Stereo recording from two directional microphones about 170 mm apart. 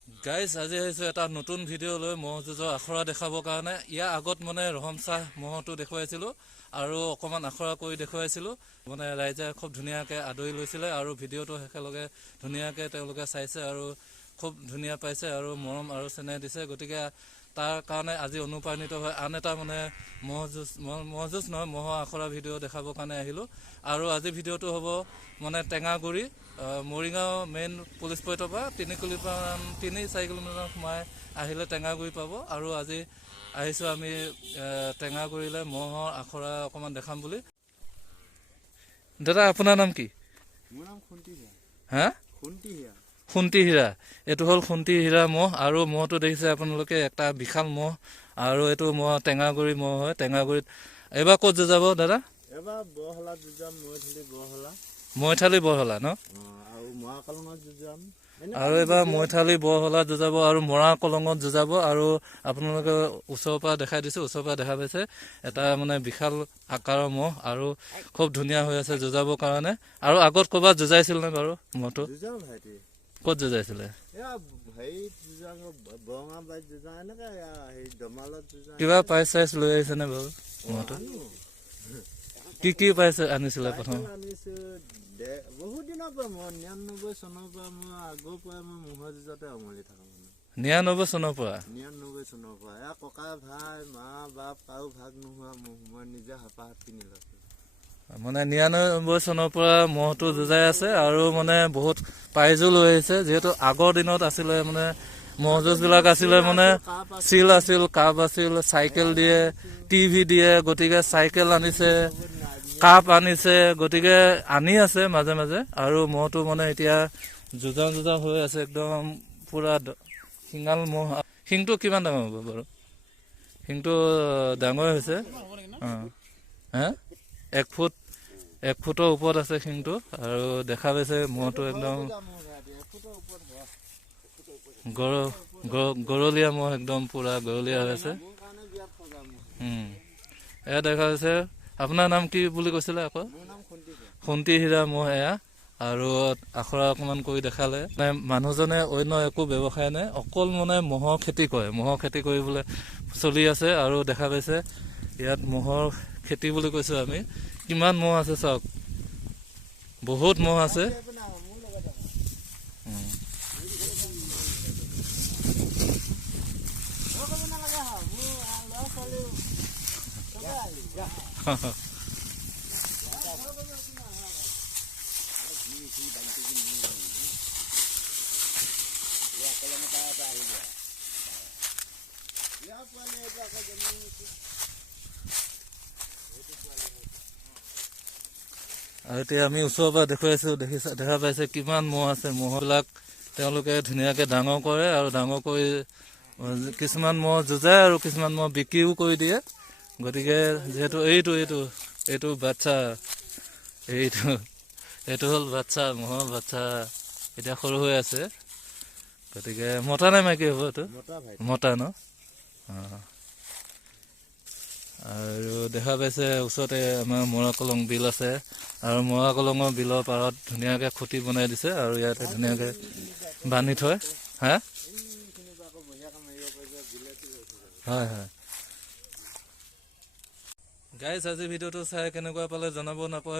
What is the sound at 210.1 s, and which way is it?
Speech, 5° right (ahead or behind).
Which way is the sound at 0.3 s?
5° left (ahead or behind).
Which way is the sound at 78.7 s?
15° right (ahead or behind).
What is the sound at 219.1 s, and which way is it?
Speech, 5° left (ahead or behind).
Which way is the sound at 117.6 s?
35° right (ahead or behind).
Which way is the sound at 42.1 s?
Centre (ahead or behind).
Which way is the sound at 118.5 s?
15° right (ahead or behind).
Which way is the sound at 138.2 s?
5° left (ahead or behind).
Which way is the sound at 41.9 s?
Centre (ahead or behind).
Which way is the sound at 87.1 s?
Centre (ahead or behind).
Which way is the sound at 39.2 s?
5° right (ahead or behind).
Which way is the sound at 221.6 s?
10° right (ahead or behind).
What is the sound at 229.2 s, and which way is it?
Dog, 15° right (ahead or behind).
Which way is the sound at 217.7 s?
Centre (ahead or behind).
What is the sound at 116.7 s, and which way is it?
Speech, 15° right (ahead or behind).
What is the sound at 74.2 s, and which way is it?
Speech, 10° left (ahead or behind).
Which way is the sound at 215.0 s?
25° left (ahead or behind).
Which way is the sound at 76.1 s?
15° left (ahead or behind).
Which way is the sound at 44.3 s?
15° right (ahead or behind).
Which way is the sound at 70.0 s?
10° right (ahead or behind).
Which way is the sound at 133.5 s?
5° right (ahead or behind).